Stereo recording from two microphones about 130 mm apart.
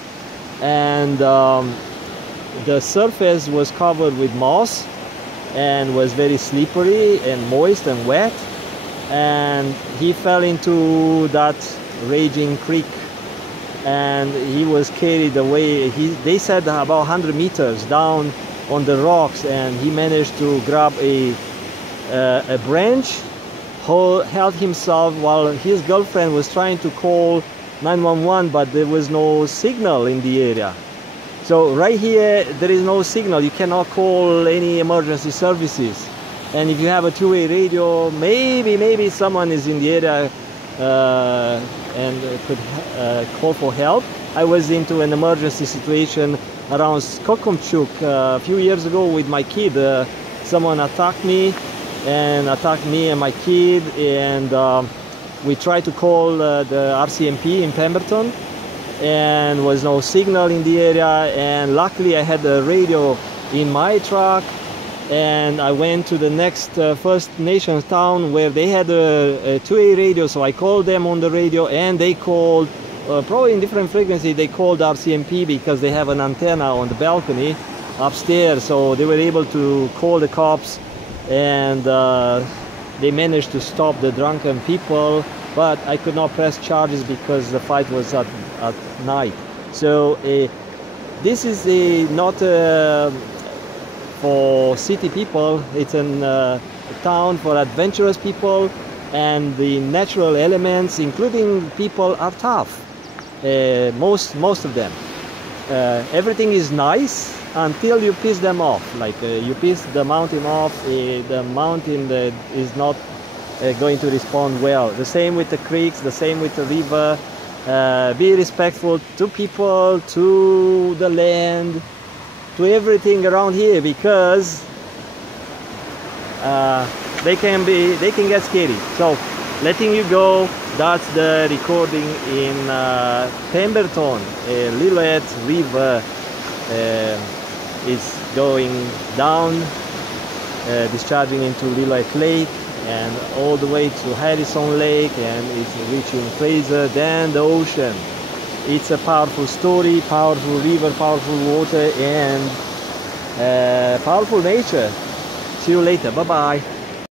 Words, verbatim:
and um, the surface was covered with moss and was very slippery and moist and wet, and he fell into that raging creek and he was carried away. He, they said about one hundred meters down on the rocks, and he managed to grab a, uh, a branch, hold, held himself while his girlfriend was trying to call nine one one, but there was no signal in the area. So right here there is no signal, you cannot call any emergency services, and if you have a two-way radio, maybe maybe someone is in the area uh, and could uh, call for help. I was into an emergency situation around Skokkumchuk uh, a few years ago with my kid. Uh, someone attacked me and attacked me and my kid, and um, we tried to call uh, the R C M P in Pemberton, and was no signal in the area, and luckily I had a radio in my truck, and I went to the next uh, First Nations town where they had a, a two-way radio, so I called them on the radio, and they called uh, probably in different frequency. They called R C M P because they have an antenna on the balcony upstairs, so they were able to call the cops, and uh, they managed to stop the drunken people, but I could not press charges because the fight was at, at night. So uh, this is a, not uh, for city people, it's an, uh, a town for adventurous people, and the natural elements, including people, are tough, uh, most, most of them. Uh, everything is nice until you piss them off. Like uh, you piss the mountain off, uh, the mountain uh, is not uh, going to respond well. The same with the creeks, the same with the river. Uh, be respectful to people, to the land, to everything around here, because uh, they can be, they can get scary. So letting you go. That's the recording in uh, Pemberton. uh, Lillooet River uh, is going down, uh, discharging into Lillooet Lake and all the way to Harrison Lake, and it's reaching Fraser, then the ocean. It's a powerful story, powerful river, powerful water, and uh, powerful nature. See you later. Bye bye.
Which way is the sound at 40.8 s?
45° right (ahead or behind).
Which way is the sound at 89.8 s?
30° right (ahead or behind).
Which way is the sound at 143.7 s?
25° right (ahead or behind).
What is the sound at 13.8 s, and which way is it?
Speech, 25° right (ahead or behind).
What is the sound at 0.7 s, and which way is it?
Speech, 30° right (ahead or behind).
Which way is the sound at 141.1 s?
25° right (ahead or behind).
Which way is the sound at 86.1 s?
50° right (ahead or behind).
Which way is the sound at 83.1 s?
55° right (ahead or behind).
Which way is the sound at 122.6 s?
35° right (ahead or behind).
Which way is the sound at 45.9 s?
35° right (ahead or behind).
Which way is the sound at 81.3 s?
35° right (ahead or behind).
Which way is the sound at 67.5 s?
50° right (ahead or behind).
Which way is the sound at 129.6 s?
5° right (ahead or behind).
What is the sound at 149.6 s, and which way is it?
Speech, 25° right (ahead or behind).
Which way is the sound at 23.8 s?
30° right (ahead or behind).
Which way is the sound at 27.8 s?
25° right (ahead or behind).